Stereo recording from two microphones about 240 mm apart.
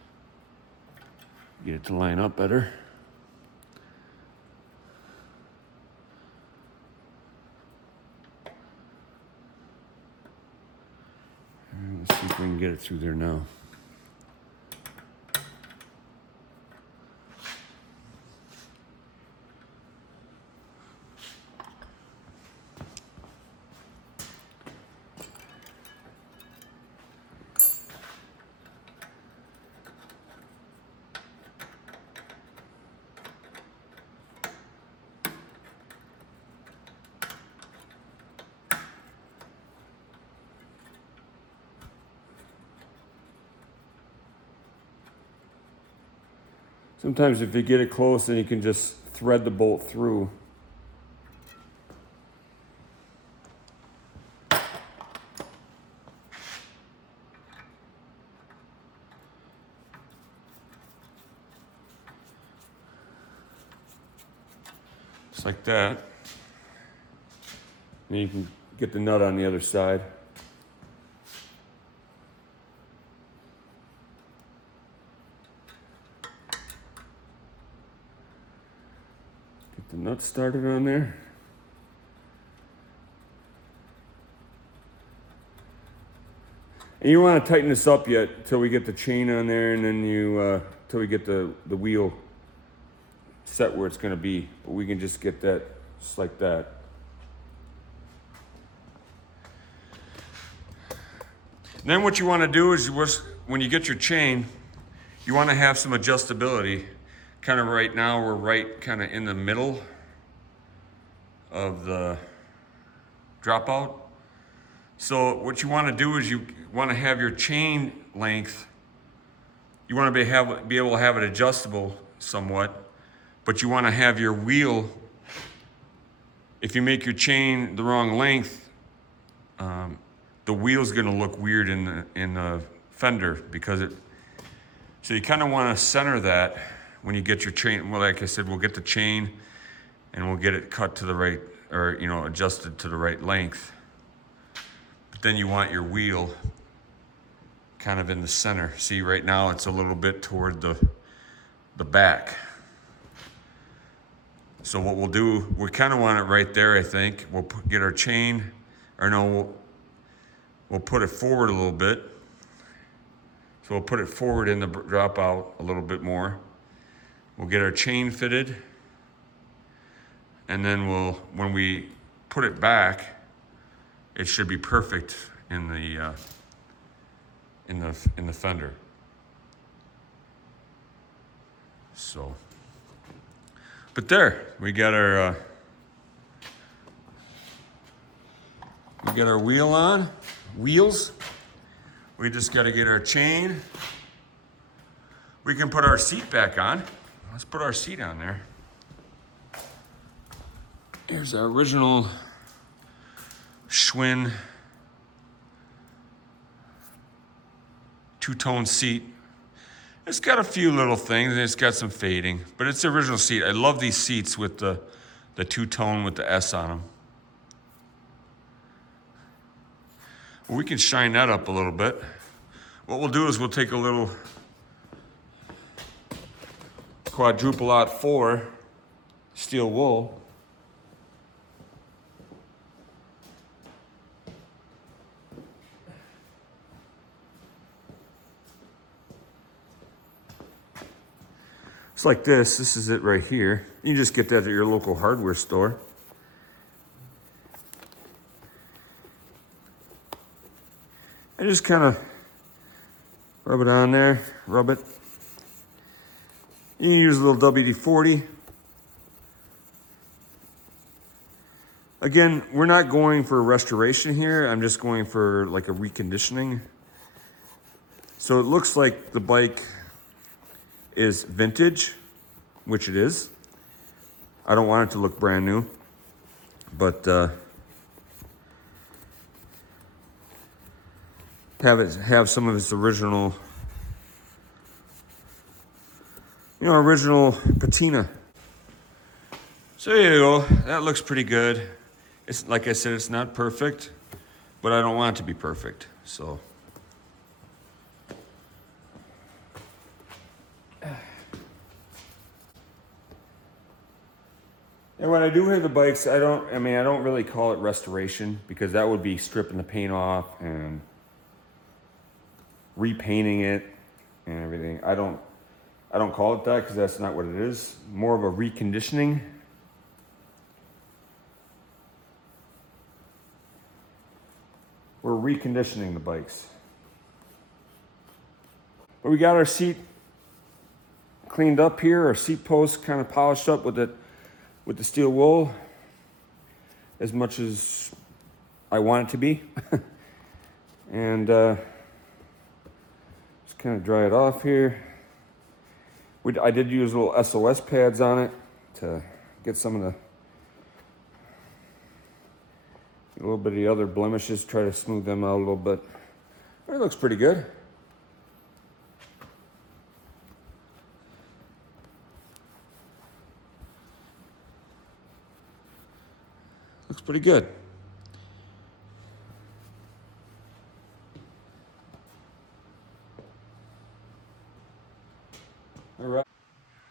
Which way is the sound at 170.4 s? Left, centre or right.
Centre.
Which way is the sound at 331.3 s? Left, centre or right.
Centre.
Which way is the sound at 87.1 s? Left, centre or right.
Centre.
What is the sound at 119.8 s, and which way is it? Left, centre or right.
A man's voice, centre.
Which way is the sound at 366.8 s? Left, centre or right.
Left.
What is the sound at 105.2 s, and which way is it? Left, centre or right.
Speech, centre.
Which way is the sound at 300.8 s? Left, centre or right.
Centre.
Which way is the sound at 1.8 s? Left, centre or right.
Right.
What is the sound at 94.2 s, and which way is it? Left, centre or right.
A man's voice, centre.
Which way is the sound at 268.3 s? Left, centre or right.
Centre.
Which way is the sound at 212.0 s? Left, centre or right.
Centre.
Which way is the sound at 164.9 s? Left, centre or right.
Centre.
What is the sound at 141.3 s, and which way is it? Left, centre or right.
Speech, centre.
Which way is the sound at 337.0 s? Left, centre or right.
Centre.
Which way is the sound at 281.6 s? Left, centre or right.
Centre.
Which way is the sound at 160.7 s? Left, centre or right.
Centre.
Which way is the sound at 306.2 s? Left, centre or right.
Centre.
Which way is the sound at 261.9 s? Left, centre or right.
Centre.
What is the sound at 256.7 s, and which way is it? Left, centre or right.
Speech, centre.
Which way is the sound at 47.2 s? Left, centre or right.
Centre.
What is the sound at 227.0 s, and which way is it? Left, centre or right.
Speech, centre.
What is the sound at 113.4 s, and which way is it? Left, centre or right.
Speech, centre.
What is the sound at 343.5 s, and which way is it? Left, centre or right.
Speech, centre.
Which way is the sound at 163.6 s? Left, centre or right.
Centre.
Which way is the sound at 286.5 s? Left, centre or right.
Centre.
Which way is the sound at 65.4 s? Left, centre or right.
Centre.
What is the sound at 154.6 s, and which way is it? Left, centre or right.
Speech, centre.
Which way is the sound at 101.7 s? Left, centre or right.
Centre.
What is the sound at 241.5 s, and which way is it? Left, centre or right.
Speech, centre.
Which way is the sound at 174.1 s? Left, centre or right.
Centre.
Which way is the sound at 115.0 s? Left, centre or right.
Centre.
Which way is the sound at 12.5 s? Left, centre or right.
Right.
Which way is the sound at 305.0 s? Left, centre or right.
Centre.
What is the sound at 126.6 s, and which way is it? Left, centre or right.
A man's voice, centre.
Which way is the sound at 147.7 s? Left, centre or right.
Centre.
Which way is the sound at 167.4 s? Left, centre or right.
Centre.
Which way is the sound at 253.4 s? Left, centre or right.
Centre.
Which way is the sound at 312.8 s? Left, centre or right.
Centre.